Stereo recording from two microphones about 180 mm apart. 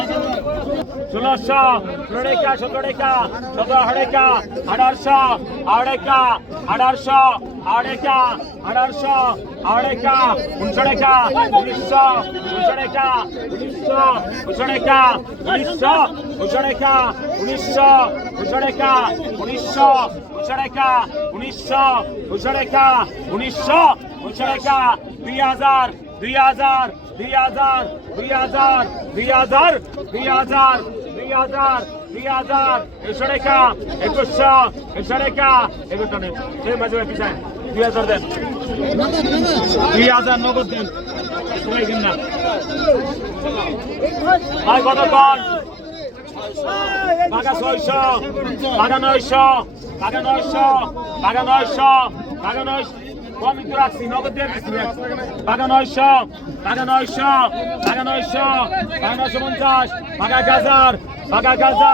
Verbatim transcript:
ষোলোশো ষোলোটা সতেরোটা সতেরো আড়াইটা আঠারোশো আড়াইটা আঠারোশো আড়াইটা আঠারোশো আড়াইটা উনশোটা উনিশশো উনশোটা উনিশশো উনশোটা উনিশশো উনশোটা উনিশশো উনশোটা উনিশশো উনশোটা উনিশশো উনশোটা উনিশশো উনশোটা দুই হাজার দুই হাজার দুই হাজার দুই হাজার দুই হাজার দুই হাজার দুই হাজার দুই হাজার একশো টাকা একুশশো একশো টাকা একুশ টনের সেই মাঝে পিছায় দুই হাজার দেন দুই হাজার নগদ দেন না ভাই কতক্ষণ বাঘা ছয়শো বাঘা নয়শো বাঘা নয়শো বাঘা নয়শো বাঘা নয়শো কম একটু রাখছি নগদ দিয়ে দিচ্ছি বাঘা নয়শো বাঘা নয়শো বাঘা নয়শো বাঘা নয়শো পঞ্চাশ বাঘা এক হাজার বাঘা এক হাজার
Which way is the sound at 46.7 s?
20° left (ahead or behind).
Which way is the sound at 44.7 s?
5° right (ahead or behind).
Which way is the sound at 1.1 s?
10° right (ahead or behind).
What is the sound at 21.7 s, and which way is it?
A man's voice, 15° right (ahead or behind).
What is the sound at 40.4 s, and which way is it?
Speech, 35° right (ahead or behind).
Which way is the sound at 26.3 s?
5° right (ahead or behind).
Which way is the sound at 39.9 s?
15° right (ahead or behind).